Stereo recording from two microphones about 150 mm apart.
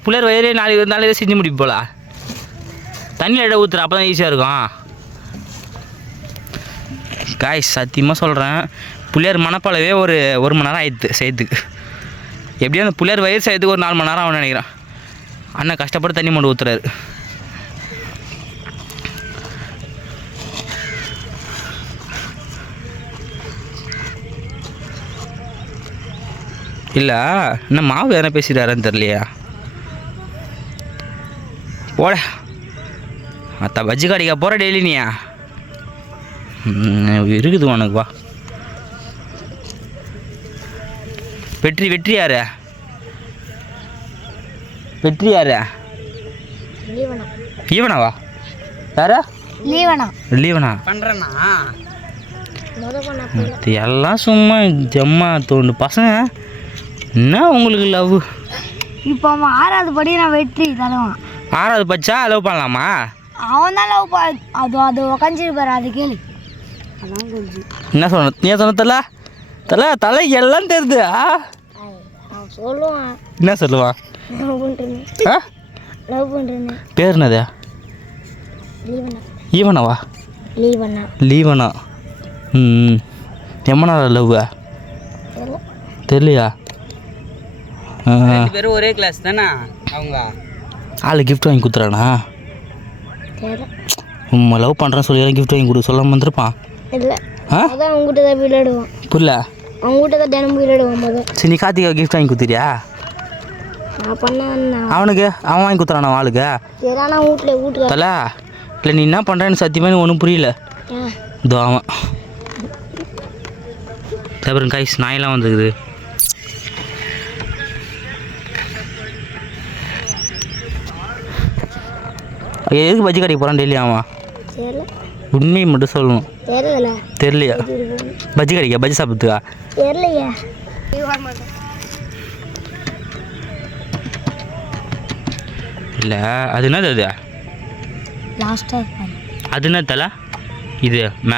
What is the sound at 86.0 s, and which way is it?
A woman's voice, 35° left (ahead or behind).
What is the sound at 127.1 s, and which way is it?
Speech, 15° left (ahead or behind).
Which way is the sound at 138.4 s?
30° left (ahead or behind).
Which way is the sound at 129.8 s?
5° left (ahead or behind).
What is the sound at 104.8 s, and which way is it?
Speech, 20° left (ahead or behind).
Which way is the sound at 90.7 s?
15° left (ahead or behind).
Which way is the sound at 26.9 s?
Centre (ahead or behind).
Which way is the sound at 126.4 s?
55° left (ahead or behind).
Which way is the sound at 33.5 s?
Centre (ahead or behind).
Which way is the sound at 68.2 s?
30° left (ahead or behind).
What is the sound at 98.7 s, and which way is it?
Speech, 40° left (ahead or behind).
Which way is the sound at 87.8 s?
40° left (ahead or behind).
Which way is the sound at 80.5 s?
40° left (ahead or behind).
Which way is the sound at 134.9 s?
30° left (ahead or behind).